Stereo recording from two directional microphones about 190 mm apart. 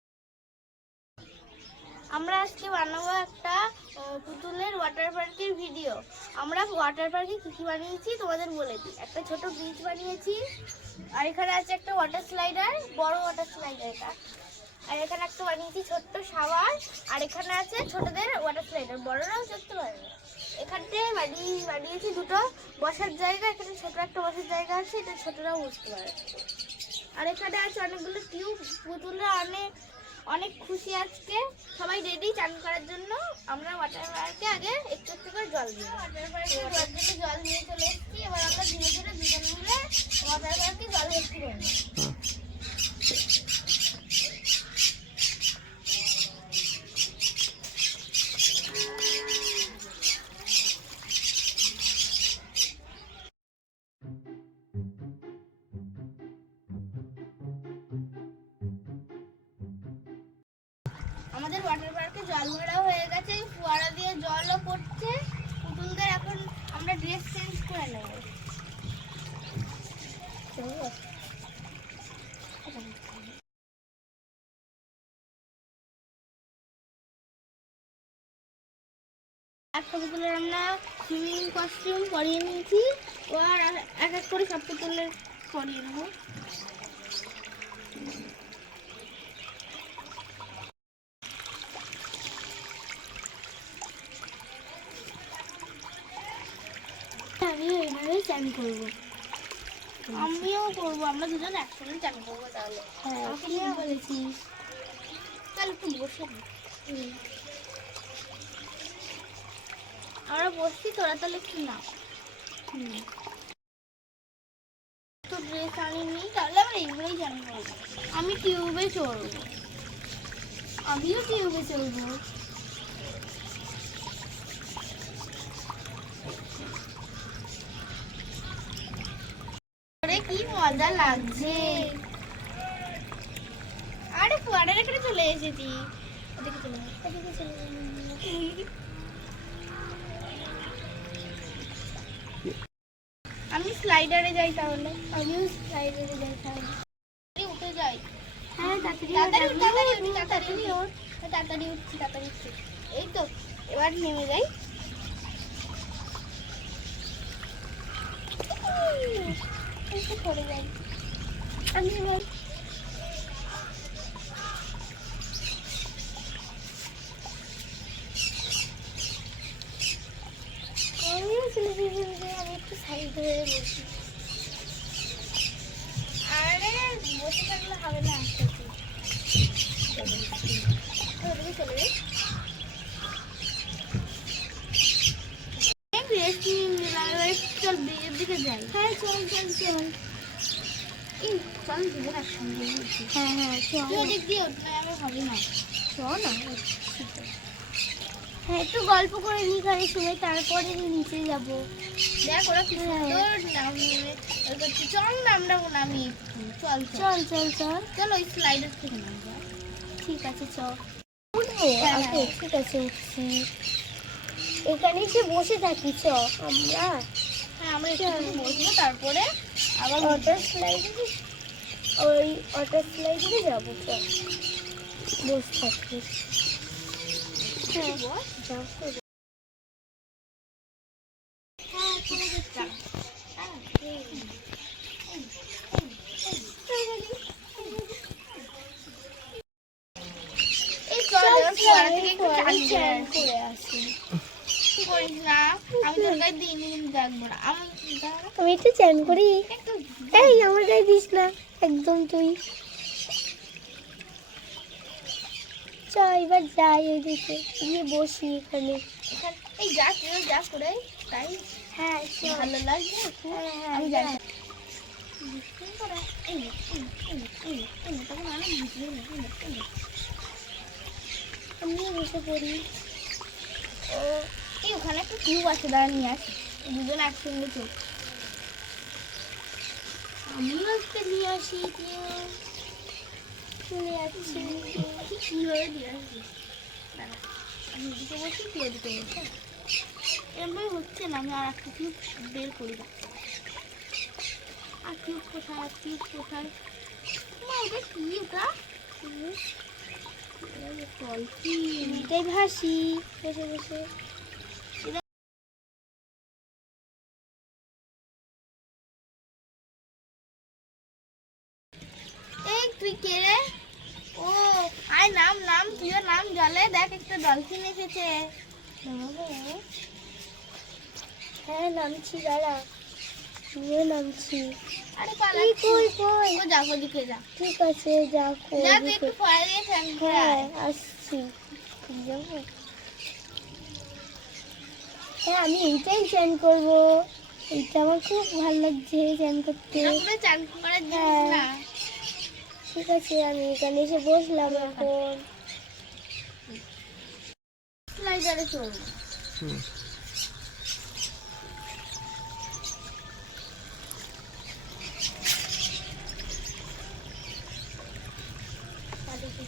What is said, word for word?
আমরা আজকে বানাবো একটা পুতুলের ওয়াটার পার্কের ভিডিও। আমরা ওয়াটার পার্কে কী কী বানিয়েছি তোমাদের বলে দিই। একটা ছোট ব্রিজ বানিয়েছি, আর এখানে আছে একটা ওয়াটার স্লাইডার, বড় ওয়াটার স্লাইডার এটা। আর এখানে একটা বানিয়েছি ছোট্ট শাওয়ার, আর এখানে আছে ছোটদের ওয়াটার স্লাইডার, বড়রাও চড়তে পারবে। এখানটায় বানিয়ে বানিয়েছি দুটো বসার জায়গা, এখানে ছোট একটা বসার জায়গা আছে, এটা ছোটরাও বসতে পারে। আর এখানে আছে অনেকগুলো টিউব, পুতুলরা অনেক অনেক খুশি। আজকে সবাই রেডি চান করার জন্য। আমরা ওয়াটার পার্কে আগে একটু একটু করে জল দিই, ওয়াটার পার্কে জল নিয়ে চলে এসেছি। এবার আমরা ধীরে ধীরে দুজন মিলে ওয়াটার পার্কে জল ভর্তি করবো। আমাদের ওয়াটার পার্কে জল ভরা হয়ে গেছে, ফোয়ারা দিয়ে জলও পড়ছে। পুতুলদের এখন আমরা ড্রেস চেঞ্জ করে নেব। একটা পুতুলের আমরা সুইমিং কস্টিউম পরিয়ে নিয়েছি, ও আর এক এক করে সব পুতুলের পরিয়ে নেব। আমি এইভাবে চান করবো, আমিও করবো, আমরা দুজন একসঙ্গে চান করবো। তাহলে আমাকে নিয়ে বলেছিস, তাহলে একটু বসে আমরা বসছি, তোরা তাহলে একটু না তো ড্রেস আনিনি, তাহলে আমরা এইগুলোই চান করবো। আমি টিউবে চড়বো, আমিও টিউবে চড়বো। কি মজা লাগছে! আরে ফোয়ারার এখানে চলে এসেছি, ওদিকে চলে ওদিকে চলে আমি স্লাইডারে যাই, তাহলে আমিও স্লাইডারে যাই, তাহলে উঠে যাই। হ্যাঁ তাড়াতাড়ি তাড়াতাড়ি তাড়াতাড়ি ওঠ, তাড়াতাড়ি উঠছি তাড়াতাড়ি উঠছি। এই তো এবার নেমে যাই। পড়ে যাই আমি এবার। আমিও চলে যাই, আমি একটু সাইড ধরে বসি। আরে বসে থাকলে হবে না, আসতেছি চলে যাই। চল ব্রিজের দিকে যাই। হ্যাঁ চল চল চল এই চল দুজন একসঙ্গে। হ্যাঁ হ্যাঁ চল, দিক দিয়ে উঠলে আমি হবে না, চল না। হ্যাঁ একটু গল্প করে নি ঘরে শুনে তারপরে নিচে যাব। দেখ ওরা কি সুন্দর নামিয়ে চল না আমরা নামি চল চল চল চল চল ওই স্লাইডার থেকে নামবো। ঠিক আছে চল উঠবো। আচ্ছা ঠিক আছে উঠছি। এখানে যে বসে থাকি চ আমরা। হ্যাঁ আমরা এখানে বসবো তারপরে আবার ওয়াটার স্লাইডে ওই ওয়াটার স্লাইডে যাবো। চ বসে থাকি। হ্যাঁ যাও হ্যাঁ চলে যাচ্ছি। আমি একটু চ্যান করি। এই আমার গায়ে দিস না একদম তুই। চ এবার যাই ওইদিকে গিয়ে বসি এখানে। এই যা যা করে তাই। হ্যাঁ ভালো লাগবে। হ্যাঁ হ্যাঁ আমি যাই। আমি বসে পড়ি। ও এই ওখানে একটা টিউব আছে দাঁড়া নিয়ে আসি দুজন একসঙ্গে চল। আমিও একটা নিয়ে আসি টিউব। চলে যাচ্ছি কীভাবে দিয়ে আসবি দাঁড়া আমি এদিকে বসি তুই ওদিকে বসে। এরকমই হচ্ছে না আমি আর একটা টিউব বের করি না। আর টিউব কোথায় আর টিউব কোথায় না এটা কি ওটা এটাই ভাসি বসে বসে। এই তুই কে রে? ও আয় নাম নাম তুইও নাম জলে। দেখ একটা ডলফিন এসেছে। হ্যাঁ নামছি দাঁড়া তুইও নামছি। আরে পালা কই কই ও যাও ওদিকে যা। ঠিক আছে যাও যা তুই একটু পরে দিয়ে ফ্যান হ্যাঁ আসছি যাবো। হ্যাঁ আমি এইটাই চ্যান করবো। এইটা আমার খুব ভালো লাগছে চ্যান করতে। চ্যান করার জিনিস না। ঠিক আছে আমি এখানে এসে বসলাম এখন। স্লাইডারে চল।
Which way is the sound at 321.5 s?
25° right (ahead or behind).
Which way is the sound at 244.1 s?
5° right (ahead or behind).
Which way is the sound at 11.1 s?
10° right (ahead or behind).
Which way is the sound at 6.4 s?
Centre (ahead or behind).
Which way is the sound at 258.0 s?
35° right (ahead or behind).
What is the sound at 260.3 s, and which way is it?
Speech, 60° left (ahead or behind).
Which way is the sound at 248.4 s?
30° right (ahead or behind).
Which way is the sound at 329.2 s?
45° left (ahead or behind).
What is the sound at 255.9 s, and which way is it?
Speech, 35° right (ahead or behind).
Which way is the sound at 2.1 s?
Centre (ahead or behind).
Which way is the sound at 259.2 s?
45° left (ahead or behind).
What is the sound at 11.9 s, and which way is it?
A child's voice, 15° left (ahead or behind).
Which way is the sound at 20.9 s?
5° right (ahead or behind).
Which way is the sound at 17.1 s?
Centre (ahead or behind).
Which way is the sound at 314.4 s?
60° left (ahead or behind).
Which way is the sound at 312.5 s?
40° left (ahead or behind).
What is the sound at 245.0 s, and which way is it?
A woman's voice, 50° left (ahead or behind).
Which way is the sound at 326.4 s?
45° left (ahead or behind).